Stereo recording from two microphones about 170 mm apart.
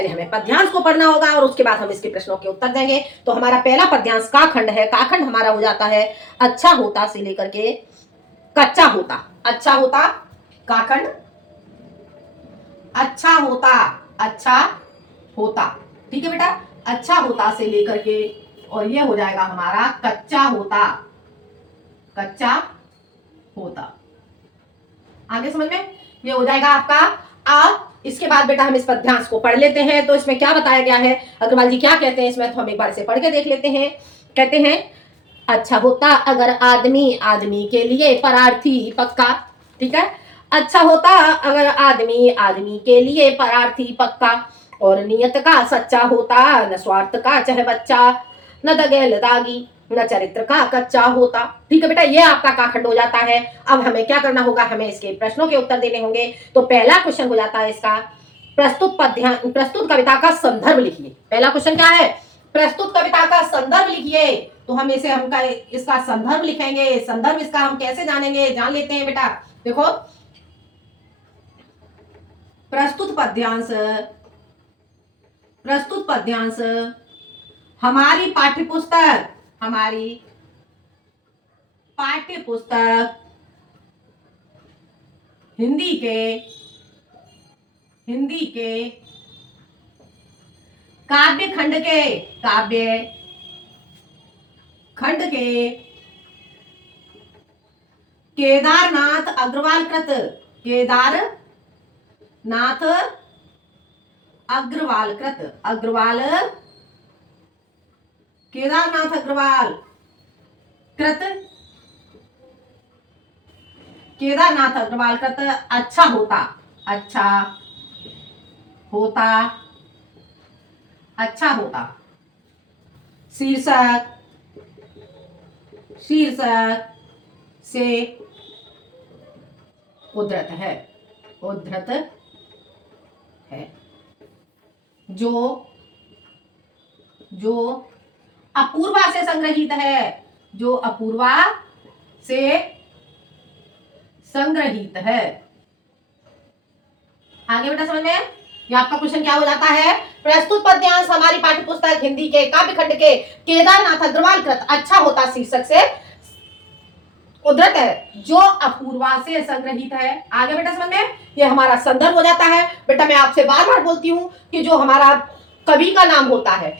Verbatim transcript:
हमें पद्यांश को पढ़ना होगा और उसके बाद हम इसके प्रश्नों के उत्तर देंगे। तो हमारा पहला पद्यांश का खंड है। का खंड हमारा हो जाता है अच्छा होता से लेकर के कच्चा होता। अच्छा होता का खंड, अच्छा होता, अच्छा होता, ठीक है बेटा, अच्छा होता से लेकर के और ये हो जाएगा हमारा कच्चा होता, कच्चा होता। आगे समझ में ये हो जाएगा आपका। अब इसके बाद बेटा हम इस पद्यांश को पढ़ लेते हैं। तो इसमें क्या बताया गया है, अग्रवाल जी क्या कहते हैं इसमें, तो हम एक बार से पढ़ के देख लेते हैं। कहते हैं अच्छा होता अगर आदमी आदमी के लिए परार्थी पक्का, ठीक है, अच्छा होता अगर आदमी आदमी के लिए परार्थी पक्का, और नियत का सच्चा होता न स्वार्थ का चाहे बच्चा, न दगेल दागी न चरित्र का कच्चा होता। ठीक है बेटा, ये आपका का खंड हो जाता है। अब हमें क्या करना होगा, हमें इसके प्रश्नों के उत्तर देने होंगे। तो पहला क्वेश्चन हो जाता है इसका, प्रस्तुत पद्यांश प्रस्तुत कविता का संदर्भ लिखिए। पहला क्वेश्चन क्या है, प्रस्तुत कविता का संदर्भ लिखिए। तो हम इसे हम इसका संदर्भ लिखेंगे। संदर्भ इसका हम कैसे जानेंगे, जान लेते हैं बेटा। देखो, प्रस्तुत पद्यांश प्रस्तुत पद्यांश हमारी पाठ्यपुस्तक हमारी पाठ्यपुस्तक हिंदी के हिंदी के काव्य खंड के काव्य खंड के केदारनाथ अग्रवाल कृत केदारनाथ अग्रवाल कृत अग्रवाल केदारनाथ अग्रवाल कृत केदारनाथ अग्रवाल कृत अच्छा होता अच्छा होता अच्छा होता शीर्षक शीर्षक से उद्धृत है उद्धृत है जो जो अपूर्वा से संग्रहित है जो अपूर्वा से संग्रहित है। आगे बेटा समझ में, ये आपका क्वेश्चन क्या हो जाता है, प्रस्तुत पद्यांश हमारी पाठ्यपुस्तक हिंदी के काव्य खंड के केदारनाथ अग्रवाल कृत अच्छा होता शीर्षक से उद्धृत है जो अपूर्वा से संग्रहित है। आगे बेटा समझ में, ये हमारा संदर्भ हो जाता है। बेटा मैं आपसे बार बार बोलती हूं कि जो हमारा कवि का नाम होता है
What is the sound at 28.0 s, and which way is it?
A woman's voice, 20° left (ahead or behind).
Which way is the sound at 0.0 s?
10° left (ahead or behind).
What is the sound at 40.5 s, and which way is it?
A woman's voice, 10° left (ahead or behind).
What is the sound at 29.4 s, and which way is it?
A woman's voice, 5° left (ahead or behind).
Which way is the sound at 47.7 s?
10° left (ahead or behind).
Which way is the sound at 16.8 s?
20° left (ahead or behind).